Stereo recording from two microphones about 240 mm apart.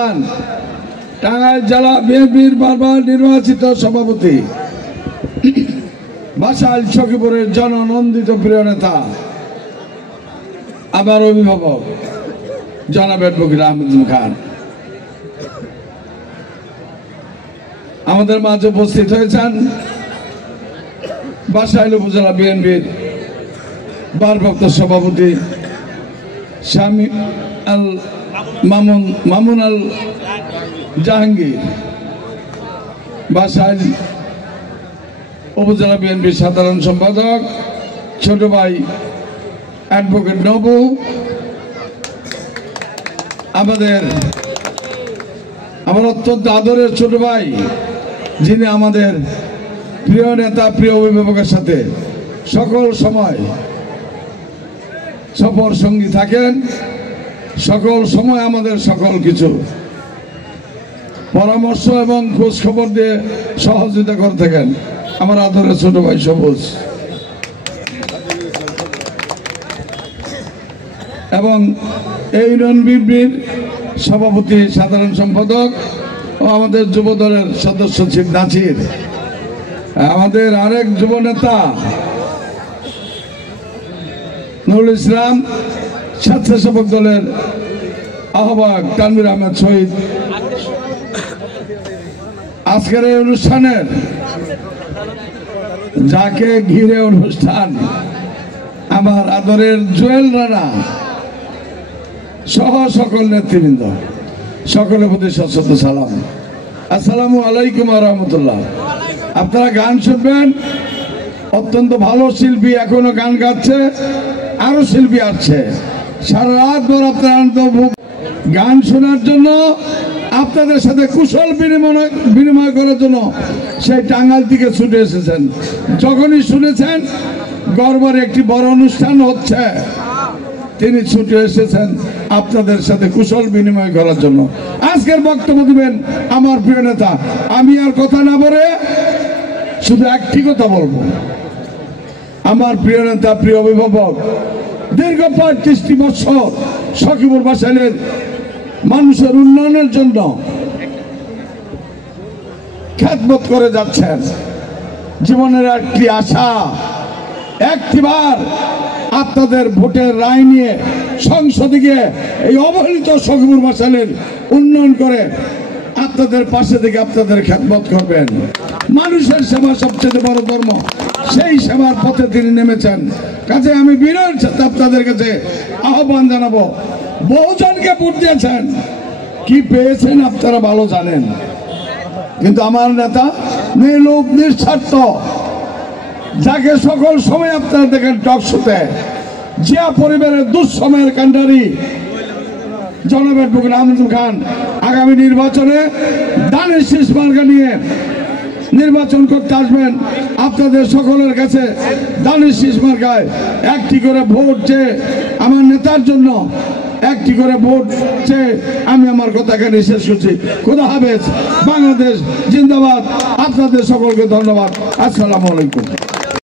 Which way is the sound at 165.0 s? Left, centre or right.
Left.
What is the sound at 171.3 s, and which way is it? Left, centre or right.
A man's voice, left.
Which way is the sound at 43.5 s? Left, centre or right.
Right.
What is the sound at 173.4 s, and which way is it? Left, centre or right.
A man's voice, left.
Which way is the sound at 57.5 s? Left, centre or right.
Right.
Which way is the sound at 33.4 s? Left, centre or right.
Right.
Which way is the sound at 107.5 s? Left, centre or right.
Right.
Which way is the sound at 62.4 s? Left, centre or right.
Right.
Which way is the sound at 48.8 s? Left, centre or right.
Right.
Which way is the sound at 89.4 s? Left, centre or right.
Right.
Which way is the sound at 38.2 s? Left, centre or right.
Right.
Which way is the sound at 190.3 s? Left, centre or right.
Right.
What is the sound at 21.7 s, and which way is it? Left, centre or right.
A man's voice, right.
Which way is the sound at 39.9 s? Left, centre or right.
Right.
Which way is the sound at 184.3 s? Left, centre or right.
Centre.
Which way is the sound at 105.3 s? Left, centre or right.
Right.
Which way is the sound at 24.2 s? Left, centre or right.
Right.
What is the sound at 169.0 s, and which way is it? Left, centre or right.
A man's voice, left.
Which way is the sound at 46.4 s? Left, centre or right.
Right.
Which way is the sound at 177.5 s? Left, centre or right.
Left.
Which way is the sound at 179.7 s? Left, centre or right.
Left.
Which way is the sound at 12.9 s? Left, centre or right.
Right.